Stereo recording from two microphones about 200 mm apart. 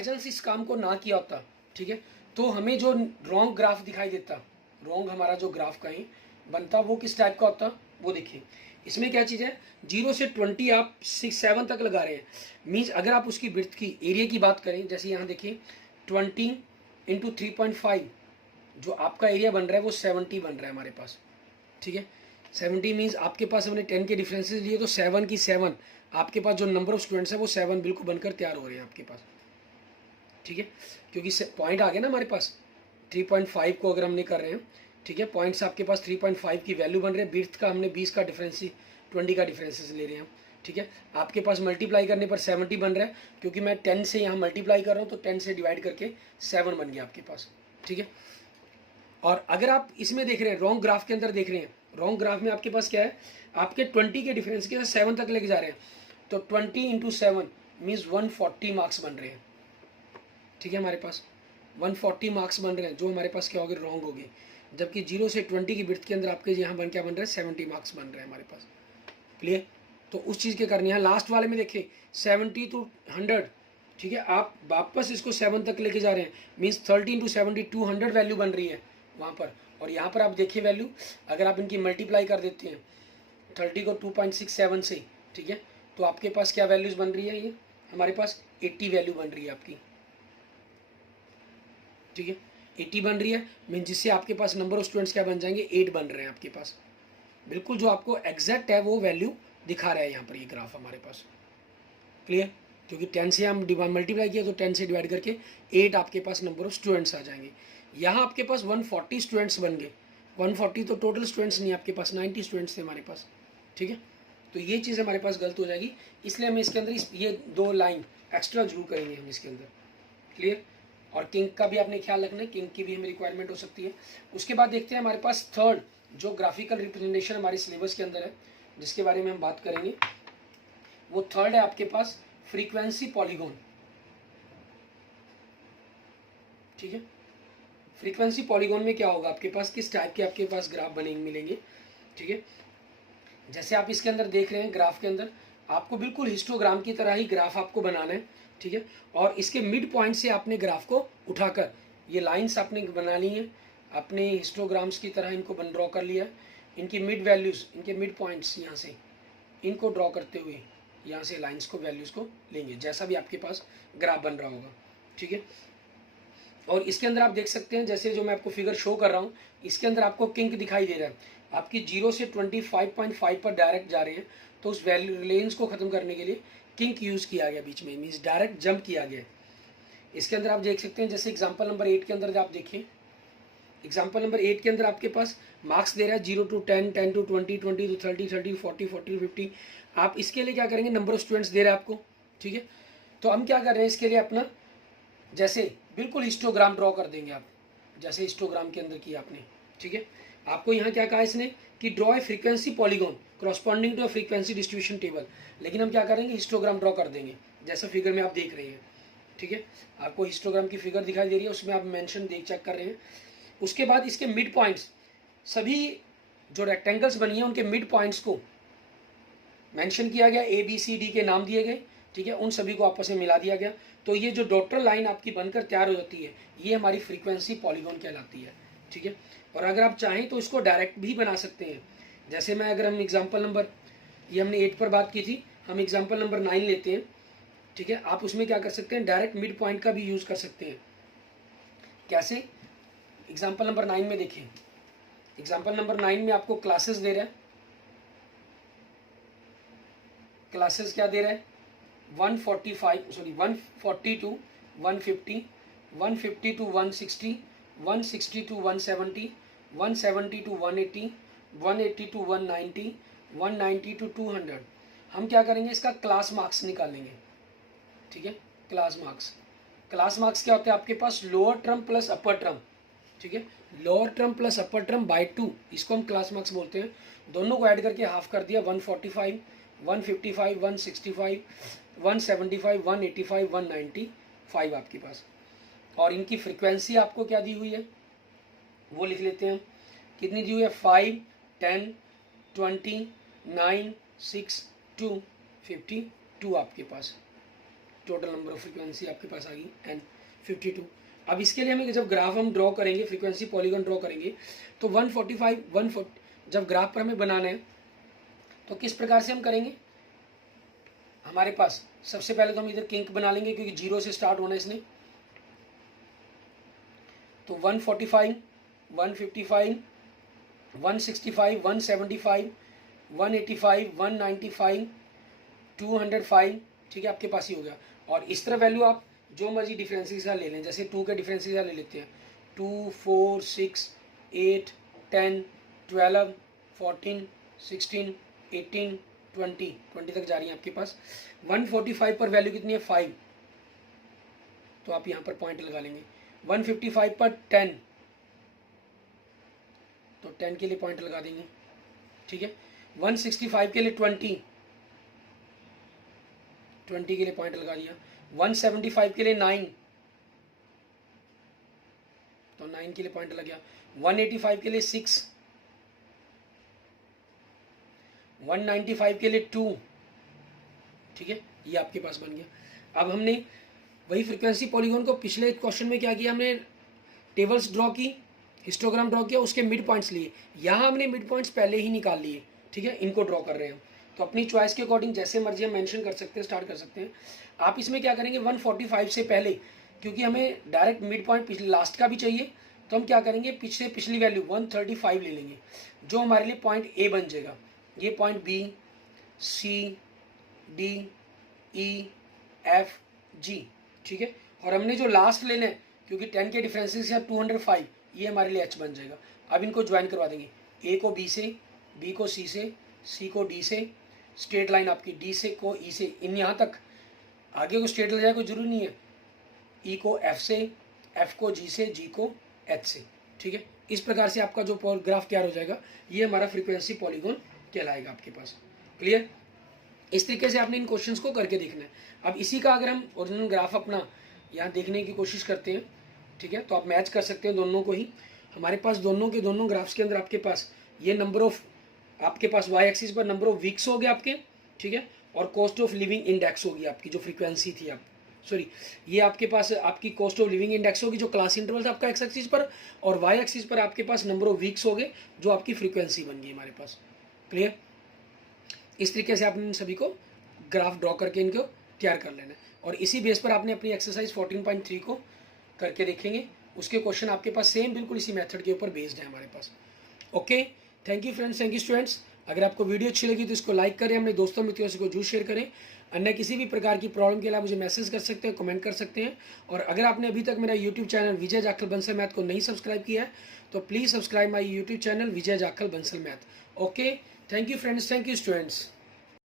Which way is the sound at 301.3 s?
50° right (ahead or behind).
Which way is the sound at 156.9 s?
60° right (ahead or behind).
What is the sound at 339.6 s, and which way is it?
Speech, 55° right (ahead or behind).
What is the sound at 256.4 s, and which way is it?
Speech, 55° right (ahead or behind).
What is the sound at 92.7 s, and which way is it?
Speech, 50° right (ahead or behind).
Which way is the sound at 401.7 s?
55° right (ahead or behind).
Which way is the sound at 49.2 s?
45° right (ahead or behind).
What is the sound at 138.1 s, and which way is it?
Speech, 50° right (ahead or behind).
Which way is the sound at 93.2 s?
45° right (ahead or behind).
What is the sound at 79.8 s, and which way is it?
Speech, 55° right (ahead or behind).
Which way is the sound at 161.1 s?
55° right (ahead or behind).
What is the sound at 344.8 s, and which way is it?
Speech, 55° right (ahead or behind).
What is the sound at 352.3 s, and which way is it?
Speech, 55° right (ahead or behind).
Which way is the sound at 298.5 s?
55° right (ahead or behind).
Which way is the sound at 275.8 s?
55° right (ahead or behind).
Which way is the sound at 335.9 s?
55° right (ahead or behind).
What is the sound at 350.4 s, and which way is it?
Speech, 55° right (ahead or behind).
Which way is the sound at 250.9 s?
55° right (ahead or behind).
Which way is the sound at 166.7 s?
55° right (ahead or behind).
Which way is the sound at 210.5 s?
55° right (ahead or behind).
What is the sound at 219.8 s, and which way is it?
Speech, 55° right (ahead or behind).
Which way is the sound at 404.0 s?
50° right (ahead or behind).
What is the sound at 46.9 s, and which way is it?
Speech, 55° right (ahead or behind).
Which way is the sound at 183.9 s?
50° right (ahead or behind).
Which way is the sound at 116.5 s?
55° right (ahead or behind).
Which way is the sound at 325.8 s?
55° right (ahead or behind).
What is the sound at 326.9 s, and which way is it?
Speech, 55° right (ahead or behind).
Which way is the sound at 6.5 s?
55° right (ahead or behind).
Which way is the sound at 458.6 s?
45° right (ahead or behind).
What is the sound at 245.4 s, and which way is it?
Speech, 55° right (ahead or behind).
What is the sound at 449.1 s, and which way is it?
Speech, 45° right (ahead or behind).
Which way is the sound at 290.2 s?
55° right (ahead or behind).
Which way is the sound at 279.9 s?
55° right (ahead or behind).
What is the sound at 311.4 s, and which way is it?
Speech, 50° right (ahead or behind).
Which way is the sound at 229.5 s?
50° right (ahead or behind).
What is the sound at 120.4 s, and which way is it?
Speech, 55° right (ahead or behind).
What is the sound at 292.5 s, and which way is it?
Speech, 55° right (ahead or behind).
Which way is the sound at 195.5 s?
55° right (ahead or behind).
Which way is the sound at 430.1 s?
50° right (ahead or behind).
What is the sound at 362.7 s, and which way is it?
Speech, 55° right (ahead or behind).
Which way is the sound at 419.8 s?
55° right (ahead or behind).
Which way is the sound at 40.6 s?
50° right (ahead or behind).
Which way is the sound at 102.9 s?
40° right (ahead or behind).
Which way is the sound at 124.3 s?
55° right (ahead or behind).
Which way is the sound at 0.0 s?
50° right (ahead or behind).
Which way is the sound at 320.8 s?
55° right (ahead or behind).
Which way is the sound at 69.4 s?
40° right (ahead or behind).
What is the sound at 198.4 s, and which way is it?
A man's voice, 35° right (ahead or behind).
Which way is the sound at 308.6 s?
55° right (ahead or behind).